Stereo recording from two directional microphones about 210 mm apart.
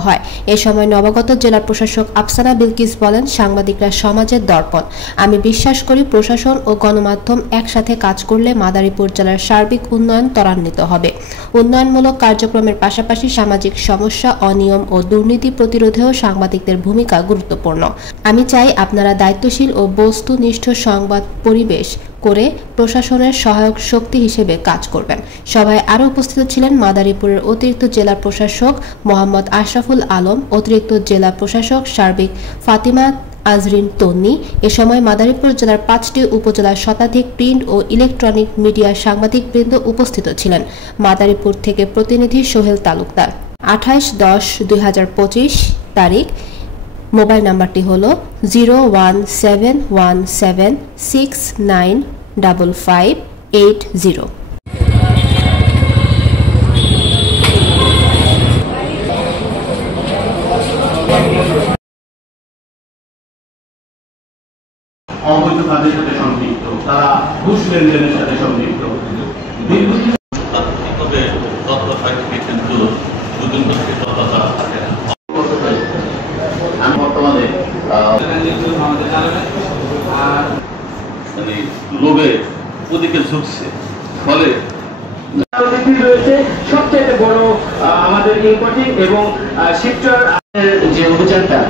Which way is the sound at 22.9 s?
55° left (ahead or behind).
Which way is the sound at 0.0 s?
55° left (ahead or behind).